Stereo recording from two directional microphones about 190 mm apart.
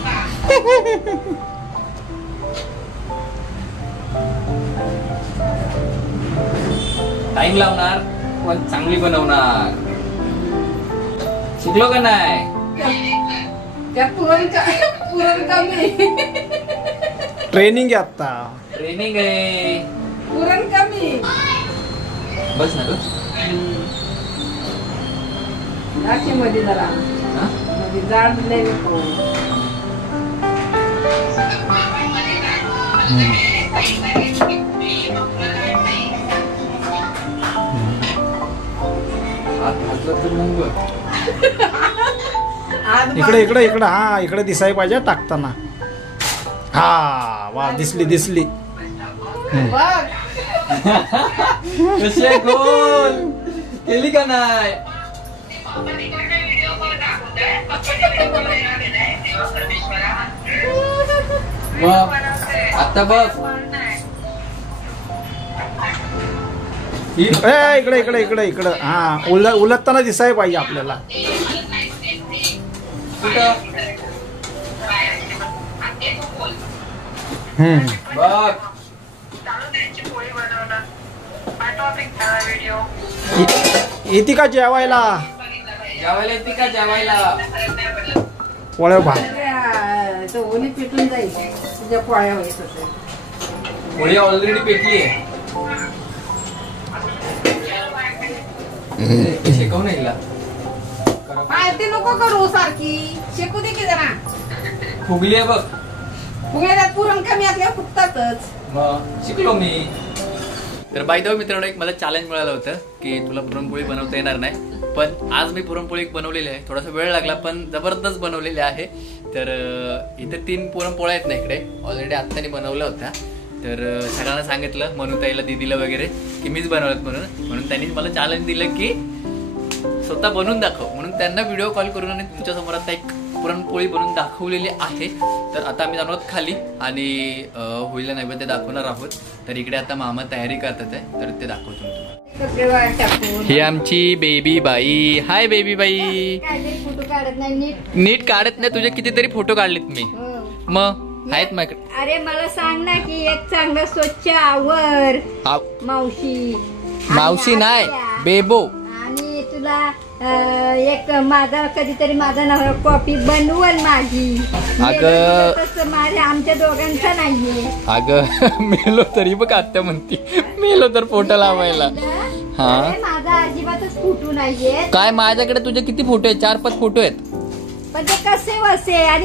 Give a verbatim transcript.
Time लावणार पण चांगली बनवणार. शिकलो का नाही? त्या पुरण पुरण कमी. ट्रेनिंग आहे आता. ट्रेनिंग आहे. पुरण कमी. बस ना ग. नाची मध्ये जरा मध्ये जाड नाही नको. इकडे इकडे इकडे हा इकडे दिसाय पाहिजे टाकताना. हा वा दिसली दिसली. कसे गोल केली का नाही? आता बघ इकडे इकडे इकडे इकडे हा उल उलटताना दिसाय पाहिजे आपल्याला. हम्म बघ येते का जेवायला? जेवायला येते का जेवायला? पोळ्या भात ओली पेटून जाईल. तुझ्या पोळ्या होत होते. पोळी ऑलरेडी पेटली आहे. शेकव नाही ते नको करू सारखी. शेकू दे की जरा. फुगली आहे बघ. फुगल्यात पुरण कमी असल्या फुगतातच. शिकलो मी. तर बाय द वे मित्रांनो एक मला चॅलेंज मिळालं होतं की तुला पुरणपोळी बनवता येणार नाही. पण आज मी पुरणपोळी बनवलेली आहे. थोडासा वेळ लागला पण जबरदस्त बनवलेली आहे. तर इथे तीन पुरणपोळ्या आहेत ना इकडे ऑलरेडी आत्तानी बनवल्या होत्या. तर सगळ्यांना सांगितलं म्हणून ताईला दीदीला वगैरे की मीच बनवलं म्हणून. म्हणून त्यांनी मला चॅलेंज दिलं की स्वतः बनवून दाखव. म्हणून त्यांना व्हिडिओ कॉल करून आणि तुमच्या समोर आता एक पुरणपोळी बनवून दाखवलेली आहे. तर आता आम्ही जाणार आहोत खाली आणि होळीला नैवेद्य दाखवणार आहोत. तर इकडे आता मामा तयारी करतात आहे. तर ते दाखवतो मी तुम्हाला. ही आमची बेबी बाई. हाय बेबी बाई. नीट काढत नाही. तुझे कितीतरी फोटो काढलेत मी. मग आहेत माझ्याकडे. अरे मला सांग ना की एक चांगलं स्वच्छ आवर. मावशी मावशी नाही बेबो. आणि तुला एक माझा कधीतरी माझा नवरा कॉफी बनवल माझी. अगं माझ्या आमच्या दोघांचा नाहीये. अगं मेलो तरी बघ आत्या म्हणती मेलो तर फोटो लावायला. हा माझा अजिबातच फोटो नाहीये. काय माझ्याकडे तुझे किती फोटो आहेत? चार पाच फोटो आहेत. पण ते कसे वसे.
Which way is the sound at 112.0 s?
10° left (ahead or behind).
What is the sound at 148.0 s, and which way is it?
Music, 10° right (ahead or behind).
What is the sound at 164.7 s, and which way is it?
Speech, 20° right (ahead or behind).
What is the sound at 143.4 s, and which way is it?
Music, 10° right (ahead or behind).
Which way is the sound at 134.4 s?
5° left (ahead or behind).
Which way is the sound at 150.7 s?
Centre (ahead or behind).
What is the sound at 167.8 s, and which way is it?
A child's voice, 20° right (ahead or behind).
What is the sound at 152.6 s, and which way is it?
Speech, 10° left (ahead or behind).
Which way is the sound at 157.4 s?
15° right (ahead or behind).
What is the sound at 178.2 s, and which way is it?
A woman's voice, 15° left (ahead or behind).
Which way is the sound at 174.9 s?
25° right (ahead or behind).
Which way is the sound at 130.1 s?
5° left (ahead or behind).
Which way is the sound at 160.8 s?
15° left (ahead or behind).